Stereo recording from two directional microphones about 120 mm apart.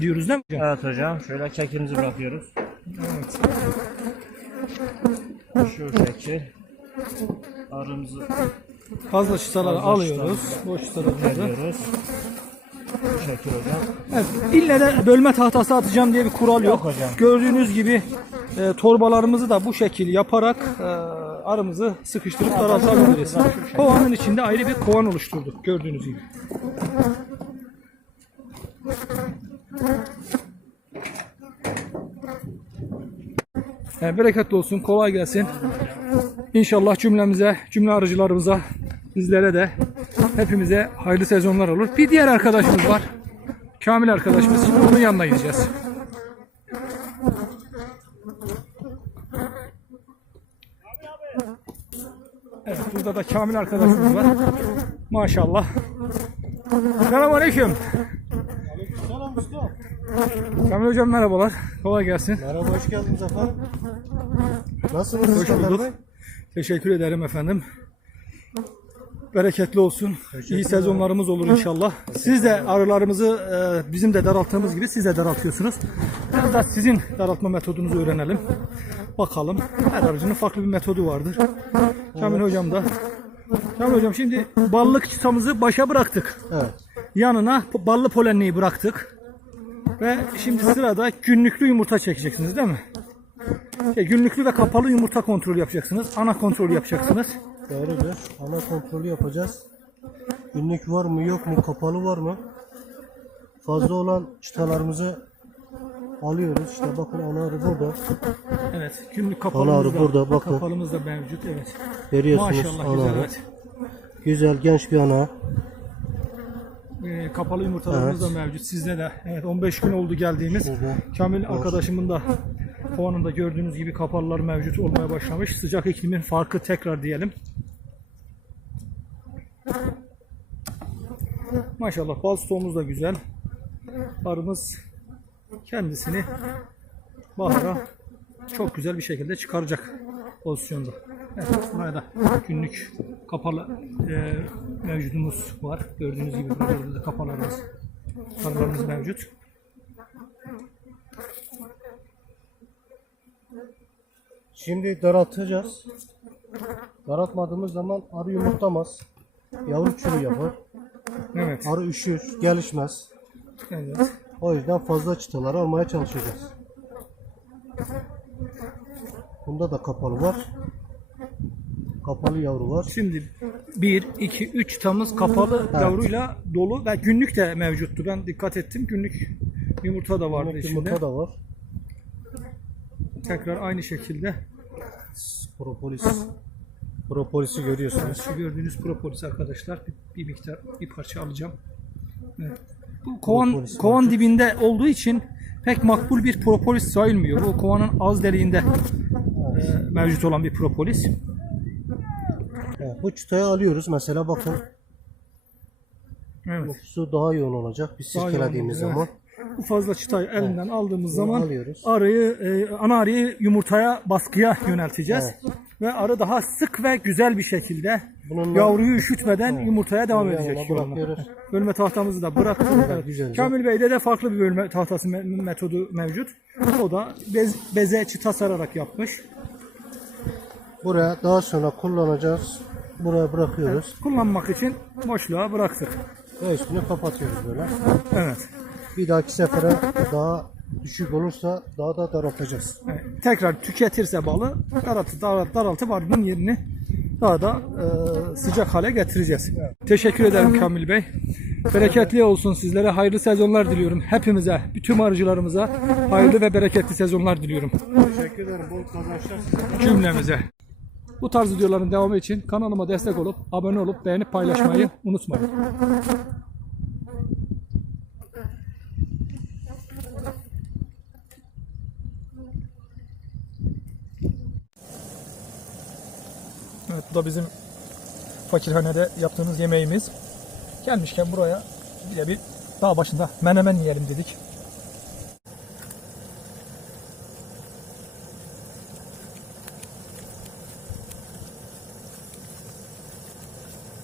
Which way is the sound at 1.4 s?
45° right (ahead or behind).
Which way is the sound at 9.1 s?
Centre (ahead or behind).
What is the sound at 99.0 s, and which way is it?
A man's voice, 40° right (ahead or behind).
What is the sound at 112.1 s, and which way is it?
Insect, 90° right.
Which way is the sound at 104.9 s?
50° right (ahead or behind).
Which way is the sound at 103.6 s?
25° right (ahead or behind).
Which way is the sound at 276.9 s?
45° left (ahead or behind).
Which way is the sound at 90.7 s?
5° right (ahead or behind).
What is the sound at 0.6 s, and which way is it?
Speech, 30° right (ahead or behind).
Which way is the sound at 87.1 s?
20° right (ahead or behind).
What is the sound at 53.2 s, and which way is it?
Insect, 10° right (ahead or behind).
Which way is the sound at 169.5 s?
25° right (ahead or behind).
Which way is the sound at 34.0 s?
Centre (ahead or behind).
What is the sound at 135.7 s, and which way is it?
Speech, 20° right (ahead or behind).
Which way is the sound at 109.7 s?
90° right.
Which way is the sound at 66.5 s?
5° right (ahead or behind).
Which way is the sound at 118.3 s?
Centre (ahead or behind).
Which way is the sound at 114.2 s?
90° right.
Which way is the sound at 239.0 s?
30° right (ahead or behind).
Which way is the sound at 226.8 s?
20° right (ahead or behind).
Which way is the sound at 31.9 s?
45° right (ahead or behind).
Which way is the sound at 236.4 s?
45° right (ahead or behind).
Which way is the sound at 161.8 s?
40° right (ahead or behind).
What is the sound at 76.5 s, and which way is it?
A man's voice, 15° right (ahead or behind).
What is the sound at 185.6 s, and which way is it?
Speech, 55° right (ahead or behind).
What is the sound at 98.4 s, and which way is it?
Speech, 65° right (ahead or behind).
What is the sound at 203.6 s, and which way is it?
Speech, 55° right (ahead or behind).